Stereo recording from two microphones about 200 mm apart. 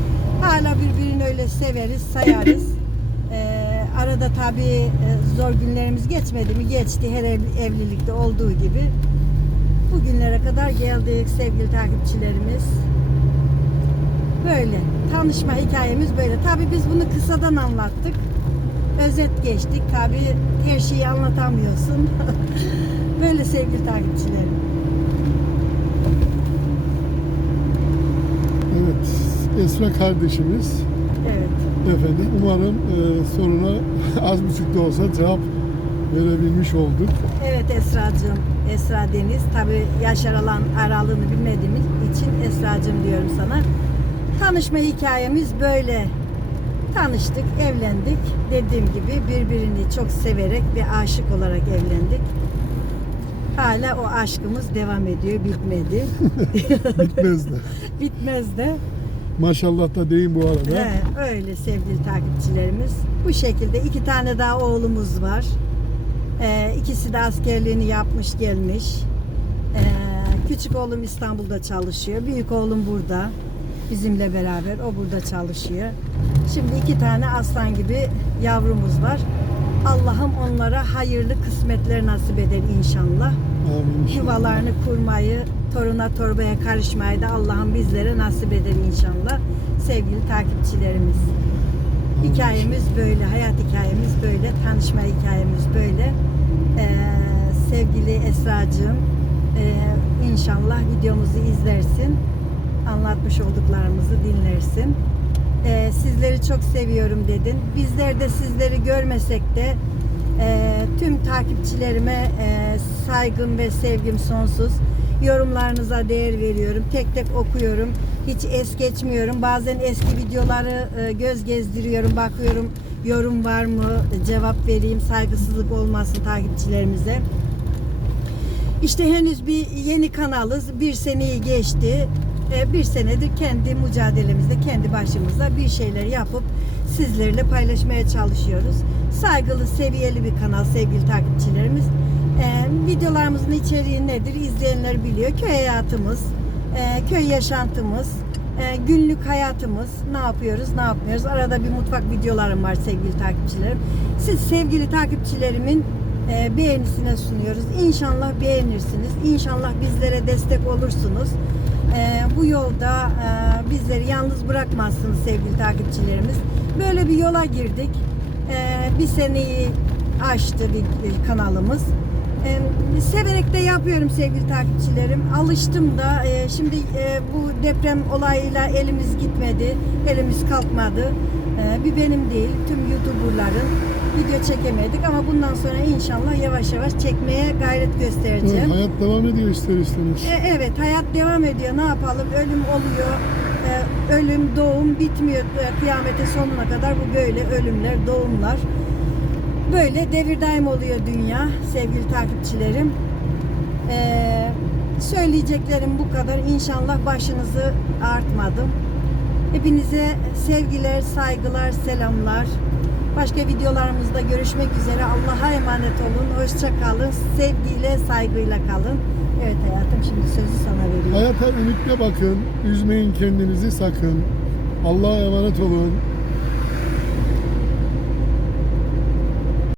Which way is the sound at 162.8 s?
15° right (ahead or behind).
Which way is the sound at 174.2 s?
10° right (ahead or behind).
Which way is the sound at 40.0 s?
15° right (ahead or behind).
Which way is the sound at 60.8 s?
15° right (ahead or behind).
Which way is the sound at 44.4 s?
15° right (ahead or behind).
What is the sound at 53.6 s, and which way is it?
Speech, 15° right (ahead or behind).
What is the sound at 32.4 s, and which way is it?
Speech, 25° left (ahead or behind).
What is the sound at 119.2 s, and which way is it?
Speech, 15° right (ahead or behind).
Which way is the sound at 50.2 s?
10° right (ahead or behind).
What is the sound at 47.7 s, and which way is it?
Speech, 15° right (ahead or behind).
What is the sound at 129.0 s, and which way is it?
Speech, 20° right (ahead or behind).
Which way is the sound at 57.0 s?
20° left (ahead or behind).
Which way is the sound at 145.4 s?
15° right (ahead or behind).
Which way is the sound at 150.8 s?
15° right (ahead or behind).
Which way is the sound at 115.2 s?
10° right (ahead or behind).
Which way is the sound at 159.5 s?
10° right (ahead or behind).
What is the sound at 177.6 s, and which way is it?
Speech, 15° right (ahead or behind).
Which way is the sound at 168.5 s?
10° right (ahead or behind).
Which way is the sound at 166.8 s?
15° right (ahead or behind).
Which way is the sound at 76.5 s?
20° right (ahead or behind).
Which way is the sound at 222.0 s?
20° left (ahead or behind).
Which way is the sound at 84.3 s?
15° right (ahead or behind).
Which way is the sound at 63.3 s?
15° right (ahead or behind).